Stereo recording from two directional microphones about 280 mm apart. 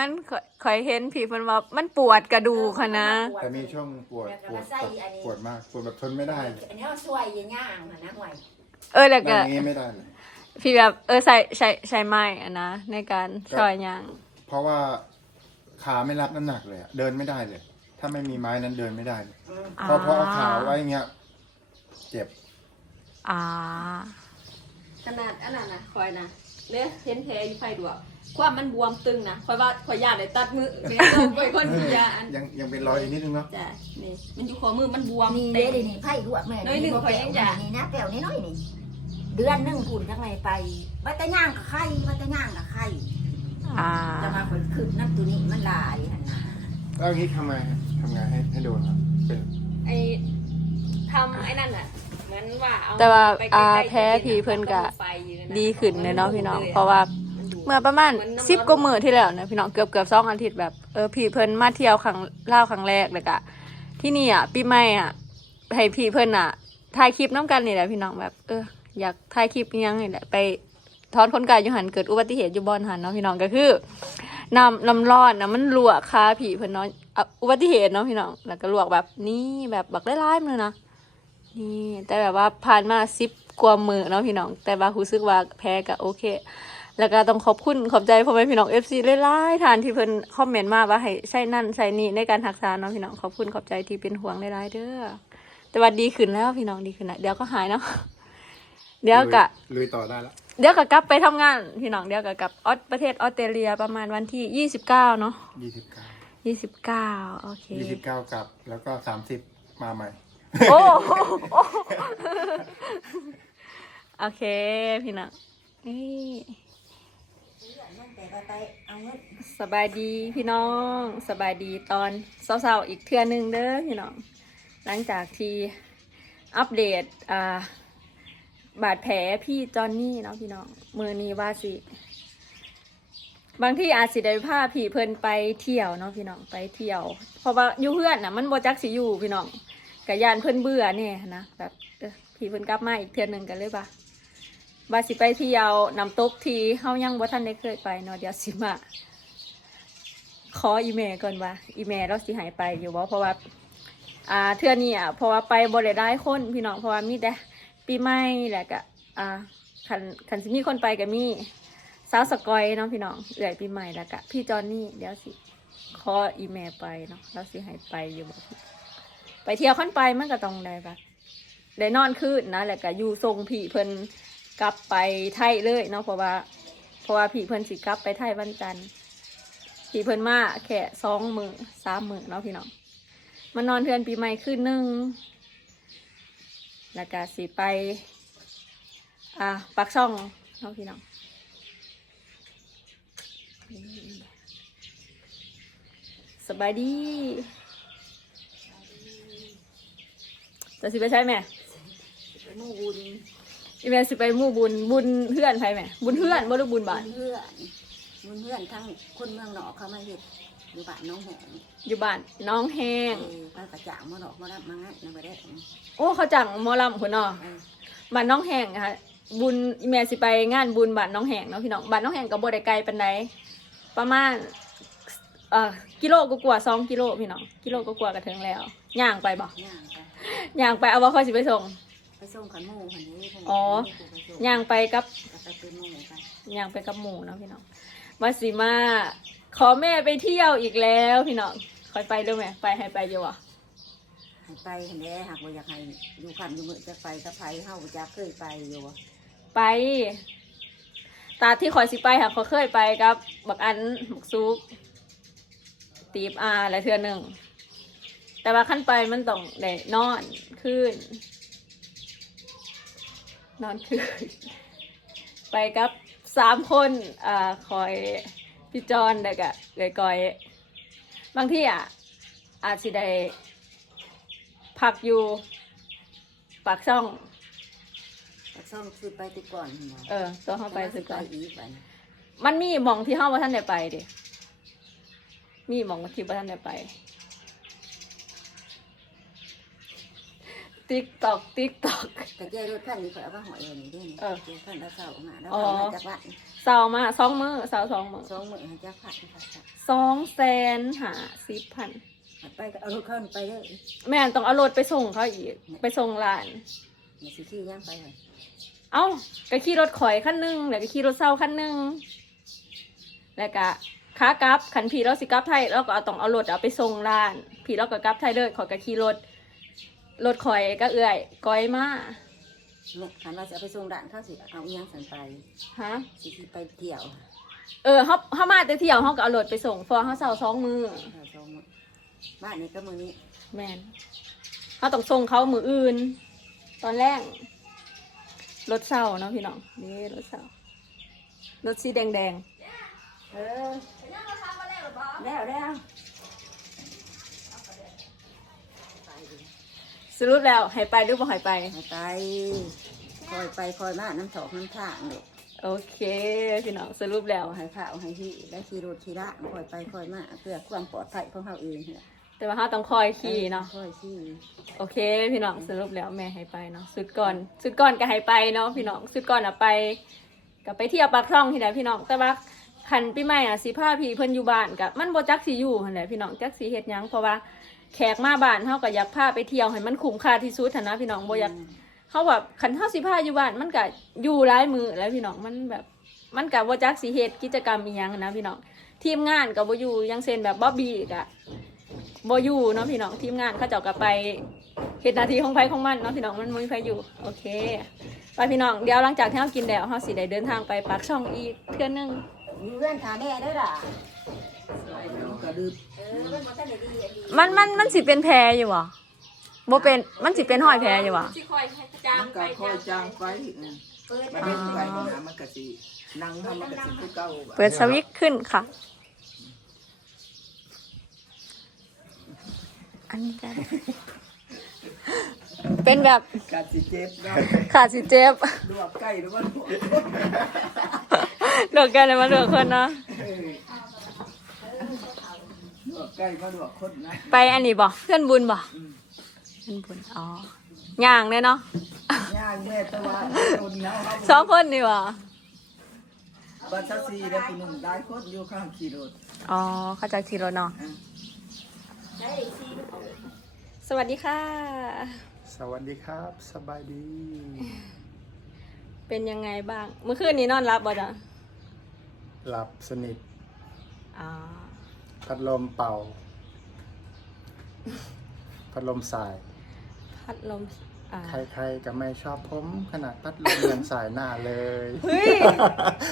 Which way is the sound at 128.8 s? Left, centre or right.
Centre.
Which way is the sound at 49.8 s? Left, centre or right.
Right.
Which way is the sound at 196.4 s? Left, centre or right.
Centre.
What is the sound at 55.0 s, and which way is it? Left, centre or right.
Music, right.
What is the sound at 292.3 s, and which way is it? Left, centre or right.
Speech, centre.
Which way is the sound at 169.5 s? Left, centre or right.
Centre.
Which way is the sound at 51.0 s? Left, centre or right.
Right.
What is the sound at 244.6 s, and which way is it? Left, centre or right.
A woman's voice, centre.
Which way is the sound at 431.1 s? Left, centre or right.
Centre.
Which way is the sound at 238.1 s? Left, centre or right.
Centre.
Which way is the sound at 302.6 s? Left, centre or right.
Centre.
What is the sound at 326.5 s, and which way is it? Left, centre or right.
Speech, centre.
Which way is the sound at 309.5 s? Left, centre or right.
Centre.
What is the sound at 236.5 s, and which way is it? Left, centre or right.
A woman's voice, centre.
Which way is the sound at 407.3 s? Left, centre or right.
Centre.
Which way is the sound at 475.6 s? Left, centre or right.
Centre.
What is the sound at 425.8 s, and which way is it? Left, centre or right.
A woman's voice, right.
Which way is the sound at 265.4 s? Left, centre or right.
Centre.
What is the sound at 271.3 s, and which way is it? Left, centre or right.
A woman's voice, centre.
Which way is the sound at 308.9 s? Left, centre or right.
Centre.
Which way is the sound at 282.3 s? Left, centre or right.
Centre.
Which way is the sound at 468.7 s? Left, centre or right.
Centre.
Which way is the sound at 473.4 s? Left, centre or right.
Centre.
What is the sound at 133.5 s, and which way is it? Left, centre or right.
Speech, centre.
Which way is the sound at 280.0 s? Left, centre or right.
Centre.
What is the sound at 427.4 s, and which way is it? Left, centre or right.
Speech, centre.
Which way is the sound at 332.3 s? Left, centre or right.
Centre.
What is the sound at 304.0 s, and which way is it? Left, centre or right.
A woman's voice, centre.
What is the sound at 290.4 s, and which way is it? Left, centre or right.
Speech, centre.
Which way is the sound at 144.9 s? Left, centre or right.
Centre.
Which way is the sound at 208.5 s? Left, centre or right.
Centre.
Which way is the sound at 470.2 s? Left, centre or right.
Centre.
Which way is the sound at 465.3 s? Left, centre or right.
Centre.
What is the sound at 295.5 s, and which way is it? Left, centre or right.
A woman's voice, centre.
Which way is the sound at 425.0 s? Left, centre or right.
Right.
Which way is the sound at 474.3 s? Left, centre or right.
Centre.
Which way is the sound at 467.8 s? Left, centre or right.
Centre.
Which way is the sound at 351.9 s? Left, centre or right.
Centre.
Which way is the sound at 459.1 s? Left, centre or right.
Centre.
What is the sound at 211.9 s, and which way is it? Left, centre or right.
Speech, centre.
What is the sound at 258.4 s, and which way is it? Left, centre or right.
Speech, centre.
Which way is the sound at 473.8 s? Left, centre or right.
Centre.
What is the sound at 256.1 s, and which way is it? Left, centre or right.
Speech, centre.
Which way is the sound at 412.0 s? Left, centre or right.
Right.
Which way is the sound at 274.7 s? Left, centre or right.
Centre.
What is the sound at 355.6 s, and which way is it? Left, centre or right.
A woman's voice, centre.